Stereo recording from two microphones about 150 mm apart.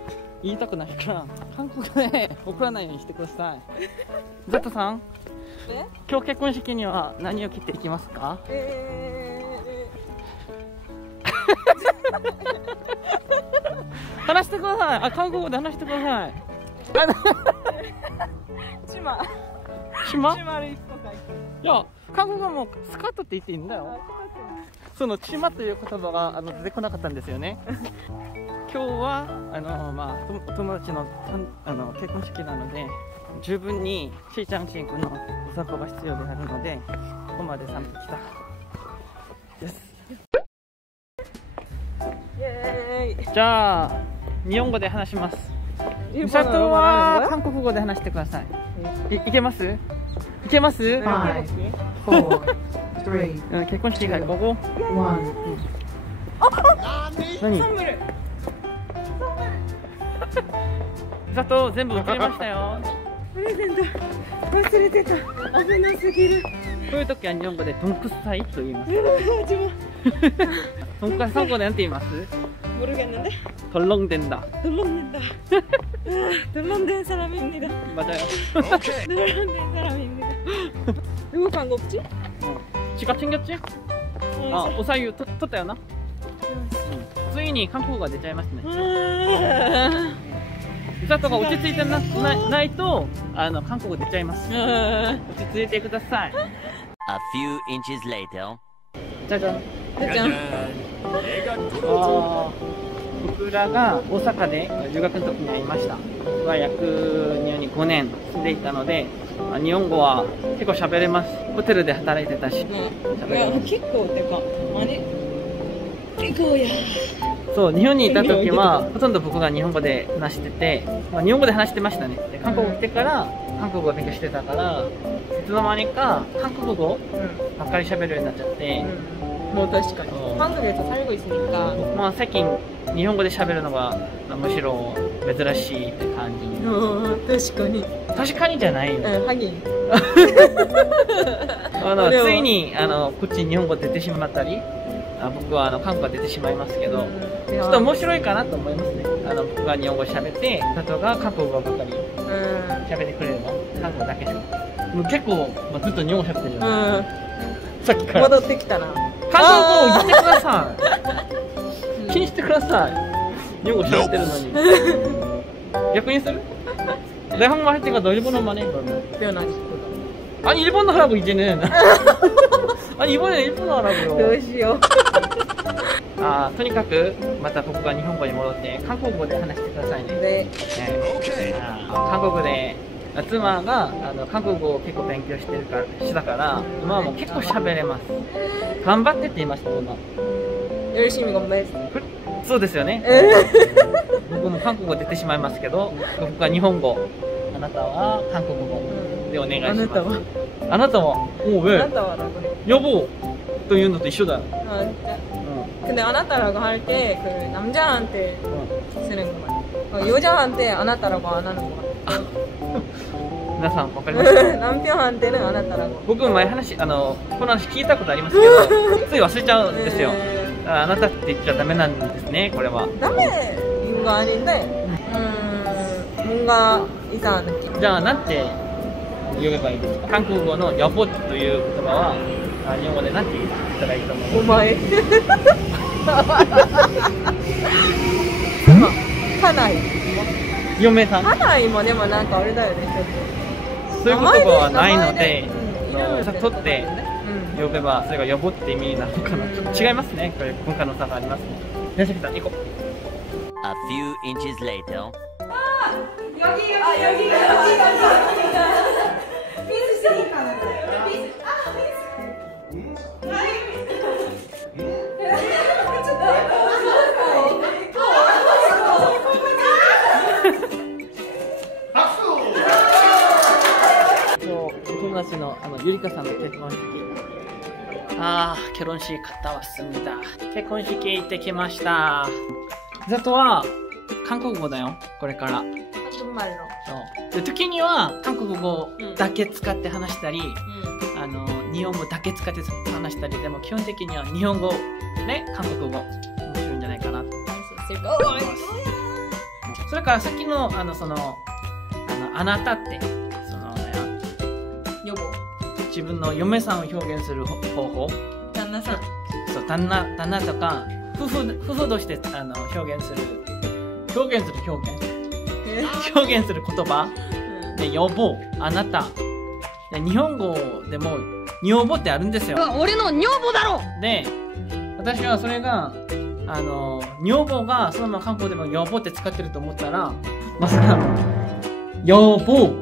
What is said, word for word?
言いたくないから韓国で怒らないようにしてください。Z さん、え今日結婚式には何を着ていきますか？えー、話してください。あ、韓国語で話してください。チマチマチマル一個書いて。いや、韓国語もスカートって言っていいんだよ。そのチマという言葉があの出てこなかったんですよね。今日はあの、まあ、お友達の、あの結婚式なので十分にしーちゃんしんくんのお散歩が必要であるのでここまで散歩来たです。イエーイ。じゃあ日本語で話します。ミサトは韓国語で話してください。い, いけますいけます、はい、結婚式がここ何佐藤全部送りましたよ。プレゼント忘れてた。危なすぎる。こういう時は日本語でトンクサイと言います。トンクサイ韓国でなんて言います？모르겠는데? 덜렁댄다. 덜렁댄다. 덜렁댄 사람입니다. 맞아요. 덜렁댄 사람입니다. 누구 광고 없지? 어. 지갑 챙겼지? 어, 아, 오사유 텄다요나? 응. ついに韓国語が出ちゃいますね。歌とか落ち着いて な, な, ないとあの韓国語出ちゃいます。落ち着いてください。A few inches later. じゃじゃん。じゃじゃん。あ僕らが大阪で留学の時に会いました。僕は約にごねん住んでいたので、日本語は結構喋れます。ホテルで働いてたし。ね、いや結構ってかあれ結構や。そう日本にいた時はほとんど僕が日本語で話してて、まあ、日本語で話してましたね。で韓国来てから韓国語を勉強してたからいつの間にか韓国語ばっかり喋るようになっちゃって、うん、もう確かに한국에서 살고 있으니까まあ最近日本語で喋るのがむしろ珍しいって感じ。確かに確かにじゃないよ。うん、ハギあのついにあのこっちに日本語出てしまったり、あ僕はあの韓国が出てしまいますけど、ちょっと面白いかなと思いますね。あの僕が日本語喋って佐藤が韓国語ばかり喋ってくれれば、韓国だけじゃもう結構、まあ、ずっと日本語喋ってるよ、うん、さっきから戻ってきたな。韓国語を言ってください。気にしてください。日本語喋ってるのに逆にする？台本が入ってるからどういうものまね。 아니 일본어 하라고 이제는. 아니 이번에는 일본어 하라고요. 도시요. 아, とにかくまたここが日本語に戻って韓国語で話してくださいね。ね。あ、韓国で妻があの韓国語を結構勉強してるからしてたから今はもう結構喋れます。頑張ってって言いました今。열심히頑張ります。そうですよね。僕も韓国語出てしまいますけど、僕は日本語、あなたは韓国語でお願いします。あなたはあなたはおうえ。あなたはなんか여보というのと一緒だよ。근데 아나타라고 할 때 그 남자한테 쓰는 거 같아. 여자한테 아나타라고 안 하는 거 같아. 皆さんわかりますか？남편한테는 아나타라고. 僕も前話あのこの話聞いたことありますけど、つい忘れちゃうんですよ。あなたって言っちゃダメなんですねこれは。ダメ인거 아닌데. 음 뭔가 이상한 느낌. じゃあなんて呼べばいいですか？韓国語の여보という言葉は日本語でなんて言ったらいいと思う？お前。妻、家内。嫁さん。家内もでもなんかあれだよね。そういう言葉はないので、取って呼べばそれが呼ぼって意味になるのかな。ちょっと違いますね。これ文化の差がありますね。宮崎さん行こう。A few inches later. あ、여기あ、여기 미스していいかな。ミス、あ、ミス。友達のあのゆりかさんの結婚式、ああ結婚式갔다 왔습니다。結婚式行ってきました。ざとは韓国語だよこれから。韓国말로。そう。で時には韓国語だけ使って話したり、うん、あの日本語だけ使って話したりでも基本的には日本語ね韓国語面白いんじゃないかなと思います。それからさっきのあのそのあのあなたってそのね予防自分の嫁さんを表現する方法。旦那さん。そう旦那旦那とか夫婦夫婦としてあの表現する表現する表現表現する言葉で予防あなたで日本語でも女房ってあるんですよ。俺の女房だろ。で私はそれがあの女房がそのまま韓国でも女房って使ってると思ったらまさか予防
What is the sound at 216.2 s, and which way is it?
Speech, 10° right (ahead or behind).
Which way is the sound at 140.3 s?
25° left (ahead or behind).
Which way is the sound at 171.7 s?
25° left (ahead or behind).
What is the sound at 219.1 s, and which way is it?
Speech, 5° right (ahead or behind).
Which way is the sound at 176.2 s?
10° right (ahead or behind).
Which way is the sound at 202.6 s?
5° right (ahead or behind).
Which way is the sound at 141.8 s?
10° right (ahead or behind).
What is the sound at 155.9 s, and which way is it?
Speech, 10° left (ahead or behind).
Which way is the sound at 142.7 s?
10° right (ahead or behind).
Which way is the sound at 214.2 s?
25° left (ahead or behind).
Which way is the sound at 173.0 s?
5° right (ahead or behind).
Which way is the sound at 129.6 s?
30° left (ahead or behind).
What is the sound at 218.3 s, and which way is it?
A woman's voice, 25° left (ahead or behind).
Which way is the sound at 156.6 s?
30° left (ahead or behind).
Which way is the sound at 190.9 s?
25° left (ahead or behind).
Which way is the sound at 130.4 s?
30° left (ahead or behind).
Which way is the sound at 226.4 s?
25° left (ahead or behind).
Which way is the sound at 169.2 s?
30° left (ahead or behind).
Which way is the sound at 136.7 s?
30° left (ahead or behind).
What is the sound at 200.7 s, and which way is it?
Speech, 5° right (ahead or behind).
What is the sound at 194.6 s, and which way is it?
Speech, 5° right (ahead or behind).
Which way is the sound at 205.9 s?
30° left (ahead or behind).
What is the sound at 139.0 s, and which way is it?
Music, 25° left (ahead or behind).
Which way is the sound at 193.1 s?
20° left (ahead or behind).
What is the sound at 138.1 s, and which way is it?
Speech, centre (ahead or behind).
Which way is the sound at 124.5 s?
5° right (ahead or behind).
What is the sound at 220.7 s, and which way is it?
Speech, 10° right (ahead or behind).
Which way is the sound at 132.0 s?
5° right (ahead or behind).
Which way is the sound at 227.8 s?
5° right (ahead or behind).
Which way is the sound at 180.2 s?
25° left (ahead or behind).